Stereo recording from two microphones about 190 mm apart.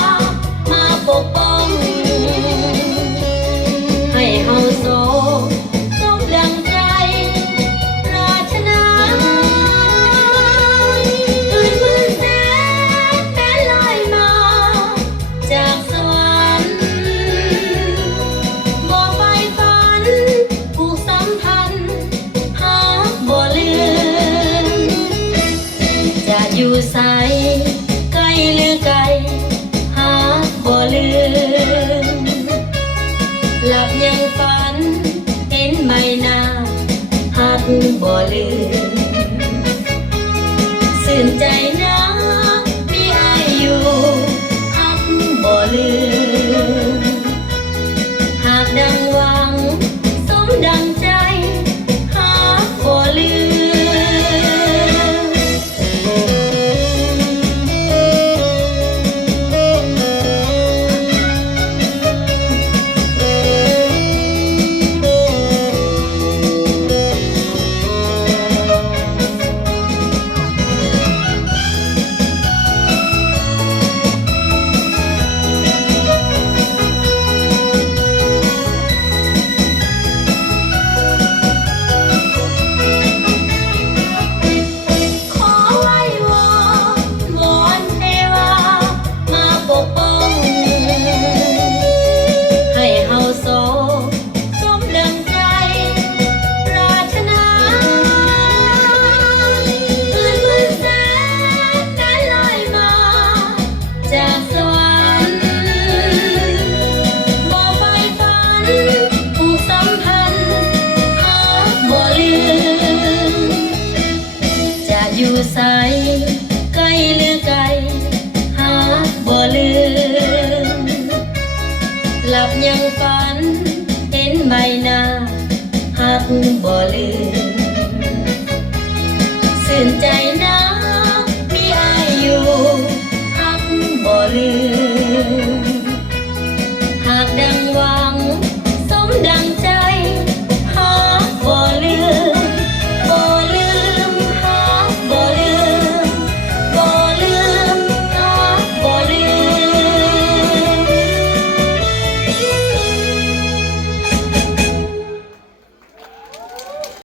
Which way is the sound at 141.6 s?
30° right (ahead or behind).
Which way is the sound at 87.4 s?
40° right (ahead or behind).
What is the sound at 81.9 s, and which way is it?
Music, 40° right (ahead or behind).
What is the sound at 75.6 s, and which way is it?
Organ, 40° right (ahead or behind).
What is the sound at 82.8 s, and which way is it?
Organ, 40° right (ahead or behind).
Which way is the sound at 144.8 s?
40° right (ahead or behind).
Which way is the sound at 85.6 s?
40° right (ahead or behind).